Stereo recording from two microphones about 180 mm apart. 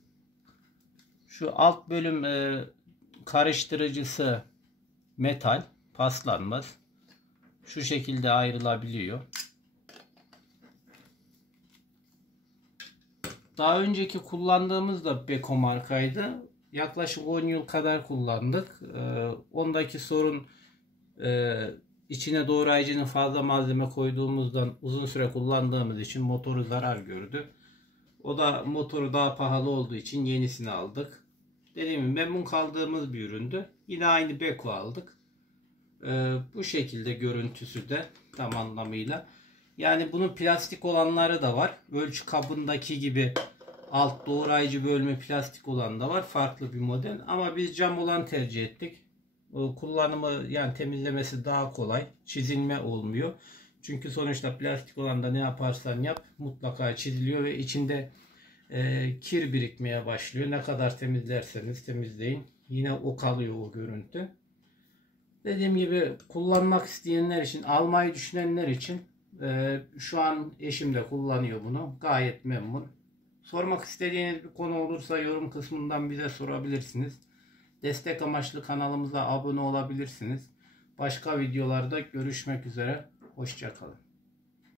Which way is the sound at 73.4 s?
50° left (ahead or behind).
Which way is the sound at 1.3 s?
40° left (ahead or behind).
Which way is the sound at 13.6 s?
30° left (ahead or behind).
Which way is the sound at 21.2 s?
65° left (ahead or behind).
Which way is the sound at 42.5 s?
45° left (ahead or behind).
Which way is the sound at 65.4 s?
55° left (ahead or behind).